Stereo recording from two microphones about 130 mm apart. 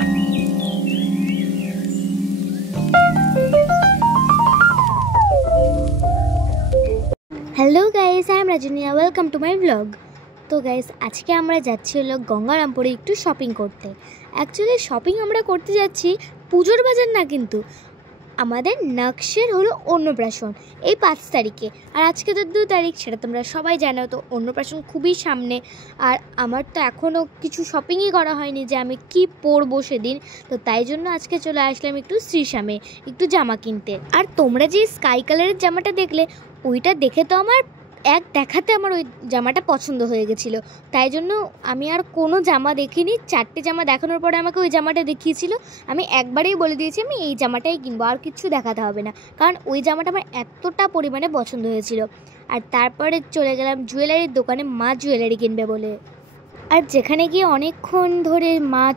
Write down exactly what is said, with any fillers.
Hello guys, I am रजनिया, welcome to my vlog. तो guys आज के आमरा जाচ্ছি হলো গঙ্গারামপুরে একটু শপিং করতে। অ্যাকচুয়ালি শপিং আমরা করতে যাচ্ছি পুজোর বাজার না, কিন্তু আমাদের নকশের হলো অন্নপ্রাশন এই পাঁচ তারিখে, আর আজকে তো দু তারিখ, সেটা তোমরা সবাই জানো। তো অন্নপ্রাশন খুবই সামনে, আর আমার তো এখনও কিছু শপিংই করা হয়নি যে আমি কি পরবো সেদিন। তো তাই জন্য আজকে চলে আসলাম একটু শ্রীশ্যামে একটু জামা কিনতে। আর তোমরা যে স্কাই কালারের জামাটা দেখলে, ওইটা দেখে তো আমার এক দেখাতে আমার ওই জামাটা পছন্দ হয়ে গেছিলো, তাই জন্য আমি আর কোনো জামা দেখিনি। চারটে জামা দেখানোর পরে আমাকে ওই জামাটা দেখিয়েছিল, আমি একবারেই বলে দিয়েছি আমি এই জামাটাই কিনবো, আর কিছু দেখাতে হবে না, কারণ ওই জামাটা আমার এতটা পরিমাণে পছন্দ হয়েছিল। আর তারপরে চলে গেলাম জুয়েলারির দোকানে, মা জুয়েলারি কিনবে বলে। আর যেখানে গিয়ে অনেকক্ষণ ধরে মা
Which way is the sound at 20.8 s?
40° right (ahead or behind).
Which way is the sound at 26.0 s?
30° right (ahead or behind).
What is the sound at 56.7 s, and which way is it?
A woman's voice, 50° right (ahead or behind).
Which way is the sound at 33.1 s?
30° right (ahead or behind).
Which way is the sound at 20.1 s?
30° right (ahead or behind).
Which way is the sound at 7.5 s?
40° right (ahead or behind).